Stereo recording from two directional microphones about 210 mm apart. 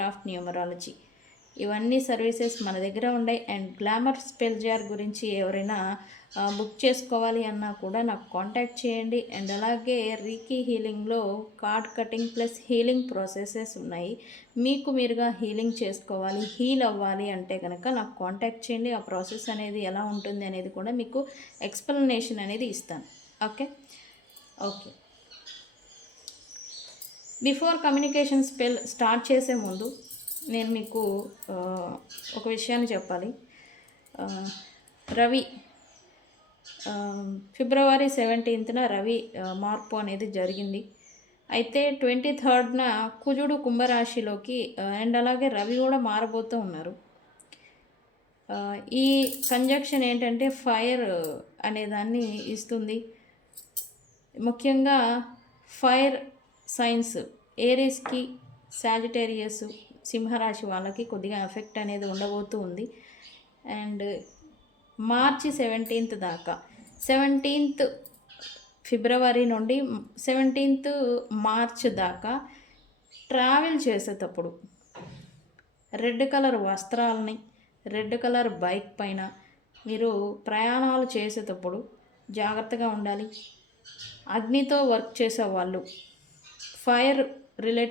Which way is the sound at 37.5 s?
35° left (ahead or behind).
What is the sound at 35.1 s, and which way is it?
A woman's voice, 40° left (ahead or behind).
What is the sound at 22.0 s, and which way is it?
A woman's voice, 35° left (ahead or behind).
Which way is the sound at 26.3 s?
40° left (ahead or behind).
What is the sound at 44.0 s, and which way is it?
Speech, 35° left (ahead or behind).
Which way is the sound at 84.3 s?
35° left (ahead or behind).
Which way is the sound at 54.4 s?
35° left (ahead or behind).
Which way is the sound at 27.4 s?
40° left (ahead or behind).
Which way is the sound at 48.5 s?
35° left (ahead or behind).